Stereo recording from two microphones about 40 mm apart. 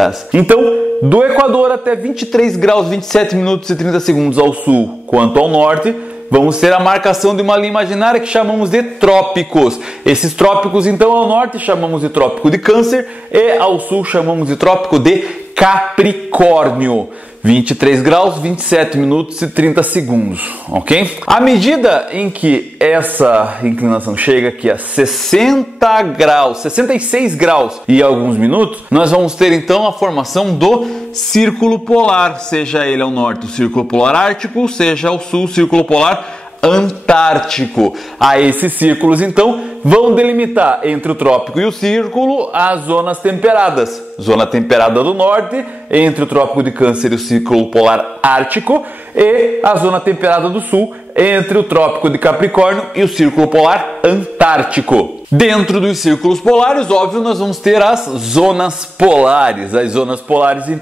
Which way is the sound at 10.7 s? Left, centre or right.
Right.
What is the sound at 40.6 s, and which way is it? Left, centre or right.
A man's voice, right.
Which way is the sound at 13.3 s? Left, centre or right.
Right.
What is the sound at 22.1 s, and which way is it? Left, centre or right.
Speech, right.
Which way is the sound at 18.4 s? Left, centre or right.
Right.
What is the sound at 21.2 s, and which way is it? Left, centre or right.
A man's voice, centre.